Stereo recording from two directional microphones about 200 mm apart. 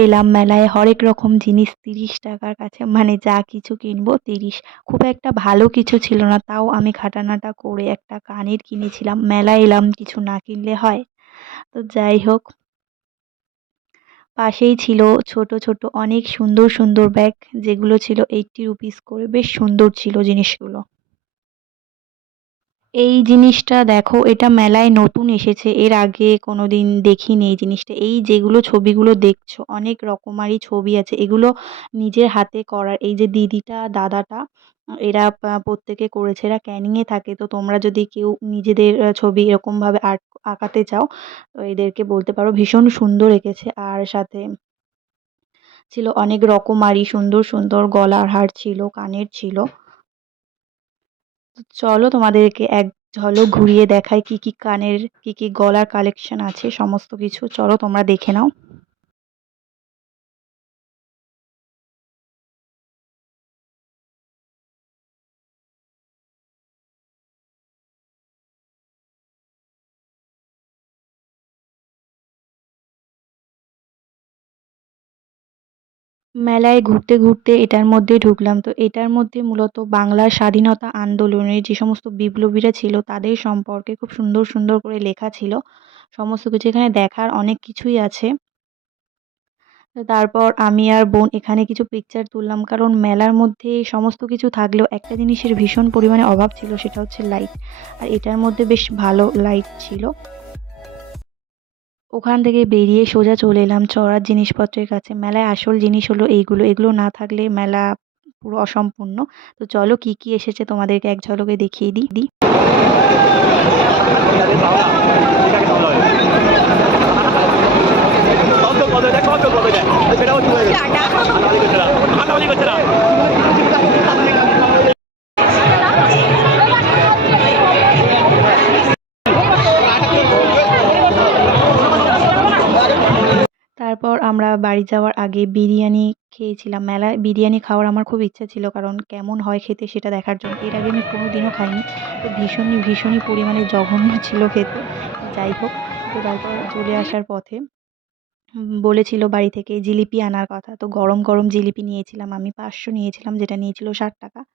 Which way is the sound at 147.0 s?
30° right (ahead or behind).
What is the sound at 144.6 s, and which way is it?
Speech, 40° right (ahead or behind).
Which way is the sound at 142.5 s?
40° right (ahead or behind).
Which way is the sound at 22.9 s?
40° right (ahead or behind).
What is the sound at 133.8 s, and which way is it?
Speech, 40° right (ahead or behind).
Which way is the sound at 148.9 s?
40° right (ahead or behind).